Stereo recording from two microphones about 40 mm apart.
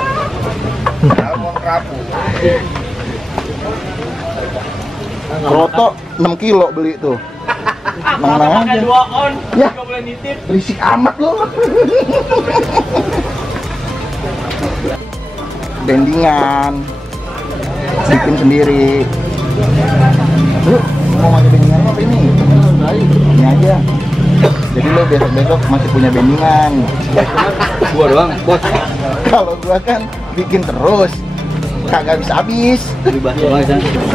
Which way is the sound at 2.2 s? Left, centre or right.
Centre.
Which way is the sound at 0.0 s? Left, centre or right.
Centre.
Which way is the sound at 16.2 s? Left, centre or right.
Left.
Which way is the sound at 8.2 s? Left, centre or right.
Left.